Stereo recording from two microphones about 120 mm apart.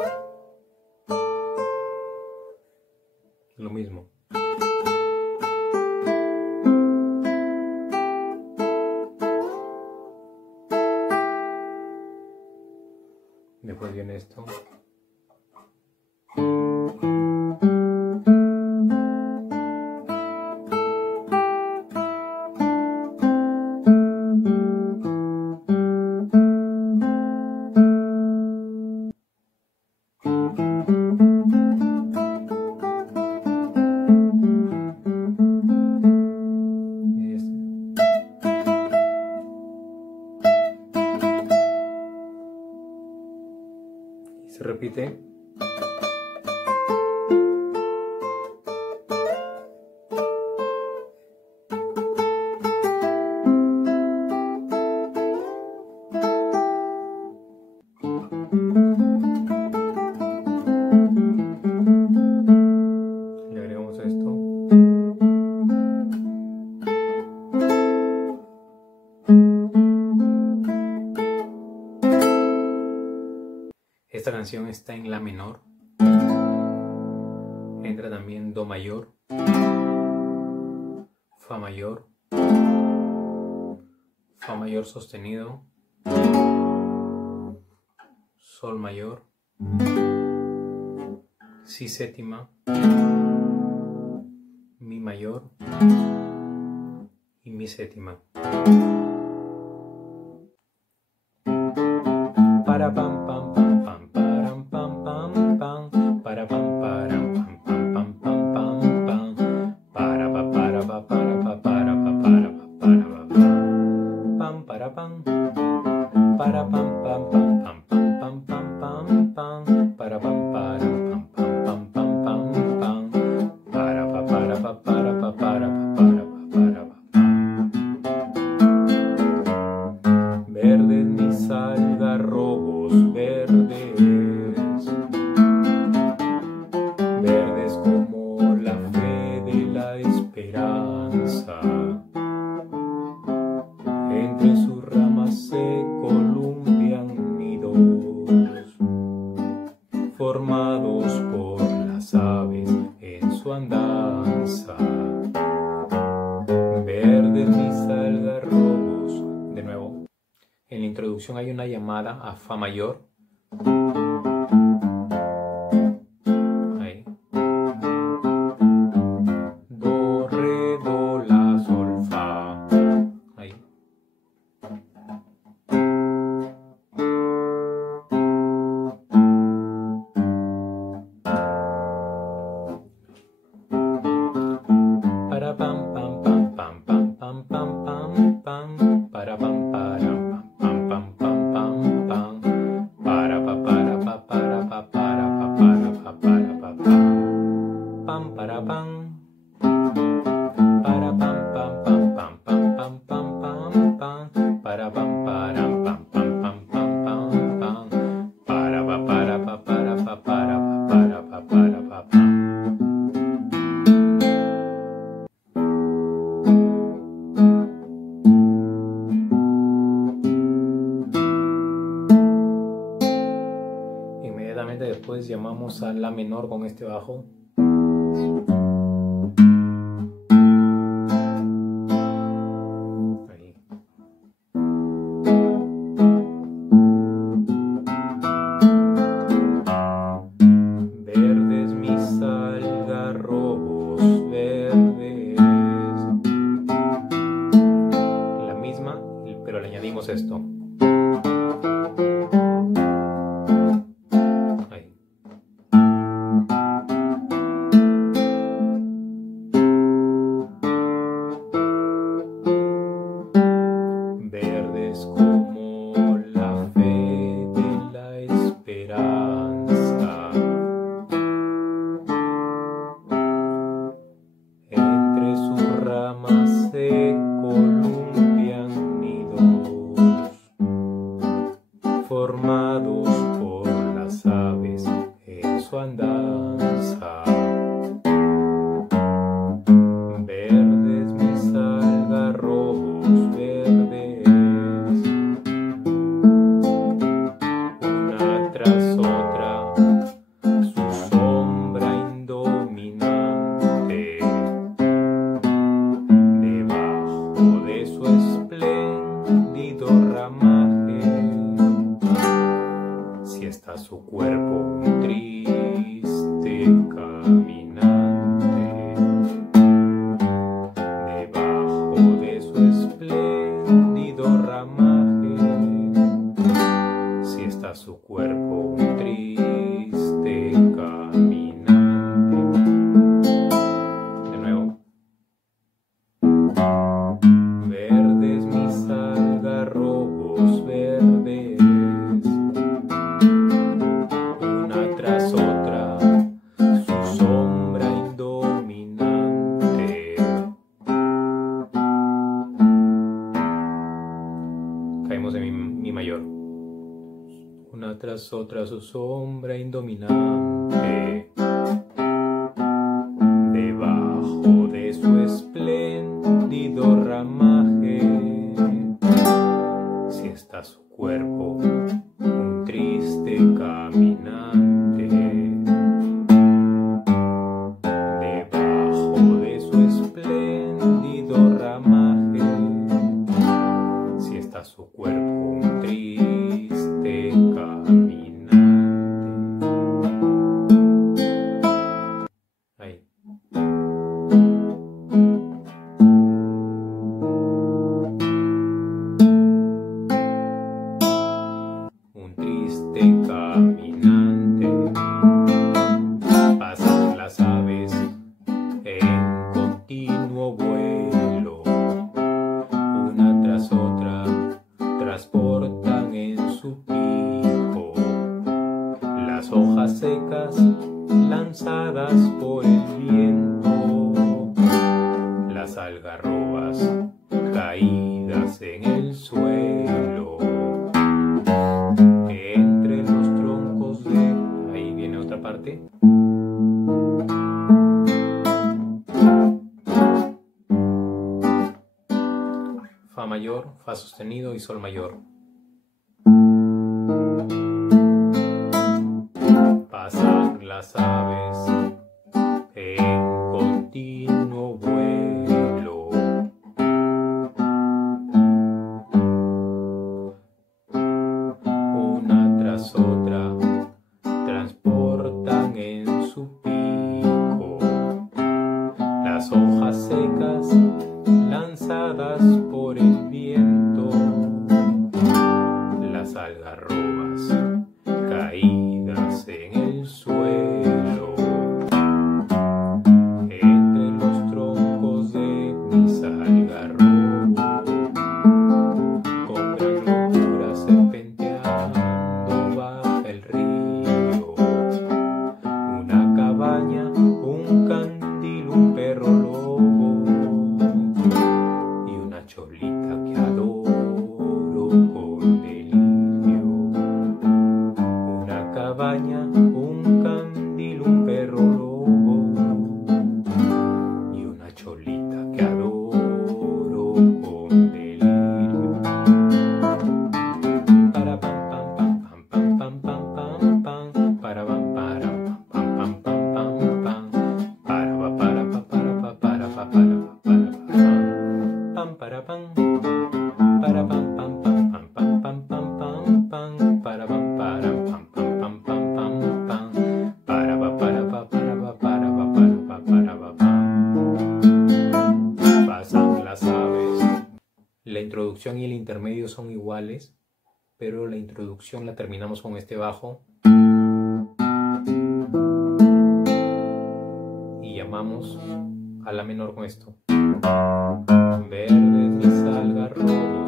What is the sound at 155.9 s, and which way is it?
Music, 25° left (ahead or behind).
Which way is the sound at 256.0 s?
20° left (ahead or behind).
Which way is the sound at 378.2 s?
5° left (ahead or behind).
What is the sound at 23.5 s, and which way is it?
Music, 20° left (ahead or behind).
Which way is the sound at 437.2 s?
25° left (ahead or behind).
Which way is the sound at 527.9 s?
Centre (ahead or behind).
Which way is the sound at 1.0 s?
30° left (ahead or behind).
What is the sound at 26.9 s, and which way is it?
Music, 30° left (ahead or behind).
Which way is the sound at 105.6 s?
Centre (ahead or behind).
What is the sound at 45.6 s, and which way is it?
Music, 30° left (ahead or behind).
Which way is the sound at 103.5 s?
20° left (ahead or behind).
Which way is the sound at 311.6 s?
30° left (ahead or behind).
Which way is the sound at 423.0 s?
5° left (ahead or behind).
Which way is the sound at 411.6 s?
30° left (ahead or behind).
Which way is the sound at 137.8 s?
30° left (ahead or behind).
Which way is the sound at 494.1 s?
30° left (ahead or behind).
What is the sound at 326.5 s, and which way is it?
Music, 35° left (ahead or behind).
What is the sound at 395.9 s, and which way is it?
Music, 30° left (ahead or behind).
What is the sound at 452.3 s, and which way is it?
Guitar, 35° left (ahead or behind).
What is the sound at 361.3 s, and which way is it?
Guitar, 25° left (ahead or behind).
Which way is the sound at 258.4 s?
30° left (ahead or behind).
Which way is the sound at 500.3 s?
25° left (ahead or behind).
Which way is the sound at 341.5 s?
30° left (ahead or behind).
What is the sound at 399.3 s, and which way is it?
Music, 30° left (ahead or behind).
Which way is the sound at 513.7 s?
30° left (ahead or behind).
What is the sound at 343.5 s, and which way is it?
Music, 30° left (ahead or behind).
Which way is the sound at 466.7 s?
90° left.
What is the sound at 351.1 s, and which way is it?
Music, 30° left (ahead or behind).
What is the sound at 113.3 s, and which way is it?
Guitar, 25° left (ahead or behind).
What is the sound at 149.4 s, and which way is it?
Music, 25° left (ahead or behind).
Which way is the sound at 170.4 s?
5° left (ahead or behind).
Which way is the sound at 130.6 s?
Centre (ahead or behind).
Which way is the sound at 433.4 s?
5° left (ahead or behind).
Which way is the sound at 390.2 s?
30° left (ahead or behind).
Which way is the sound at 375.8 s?
25° left (ahead or behind).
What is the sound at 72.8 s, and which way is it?
Music, 20° left (ahead or behind).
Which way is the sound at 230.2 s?
30° left (ahead or behind).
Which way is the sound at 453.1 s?
35° left (ahead or behind).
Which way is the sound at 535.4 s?
10° left (ahead or behind).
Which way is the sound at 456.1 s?
30° left (ahead or behind).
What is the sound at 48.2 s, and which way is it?
Music, 30° left (ahead or behind).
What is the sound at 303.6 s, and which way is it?
Music, 25° left (ahead or behind).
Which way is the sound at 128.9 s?
35° left (ahead or behind).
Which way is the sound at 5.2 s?
30° left (ahead or behind).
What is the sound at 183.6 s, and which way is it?
Guitar, 25° left (ahead or behind).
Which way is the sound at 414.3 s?
30° left (ahead or behind).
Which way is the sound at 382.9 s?
30° left (ahead or behind).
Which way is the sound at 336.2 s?
35° left (ahead or behind).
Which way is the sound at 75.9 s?
20° left (ahead or behind).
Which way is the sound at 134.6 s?
30° left (ahead or behind).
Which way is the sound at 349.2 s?
45° left (ahead or behind).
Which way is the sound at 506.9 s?
30° left (ahead or behind).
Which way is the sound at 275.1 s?
Centre (ahead or behind).